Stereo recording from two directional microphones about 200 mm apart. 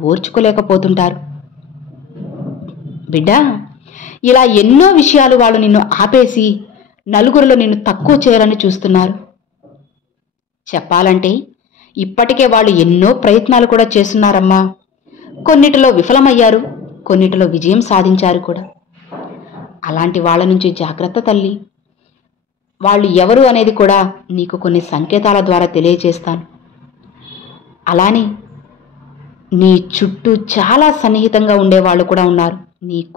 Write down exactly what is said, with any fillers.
ఓర్చుకోలేకపోతుంటారు. బిడ్డా, ఇలా ఎన్నో విషయాలు వాళ్ళు నిన్ను ఆపేసి నలుగురిలో నిన్ను తక్కువ చేయాలని చూస్తున్నారు. చెప్పాలంటే ఇప్పటికే వాళ్ళు ఎన్నో ప్రయత్నాలు కూడా చేస్తున్నారమ్మా. కొన్నిటిలో విఫలమయ్యారు, కొన్నిటిలో విజయం సాధించారు కూడా. అలాంటి వాళ్ళ నుంచి జాగ్రత్త తల్లి. వాళ్ళు ఎవరు అనేది కూడా నీకు కొన్ని సంకేతాల ద్వారా తెలియజేస్తాను. అలానే నీ చుట్టూ చాలా సన్నిహితంగా ఉండేవాళ్ళు కూడా ఉన్నారు. నీ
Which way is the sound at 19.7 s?
40° left (ahead or behind).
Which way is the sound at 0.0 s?
35° left (ahead or behind).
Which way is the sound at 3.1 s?
45° left (ahead or behind).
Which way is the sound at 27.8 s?
40° left (ahead or behind).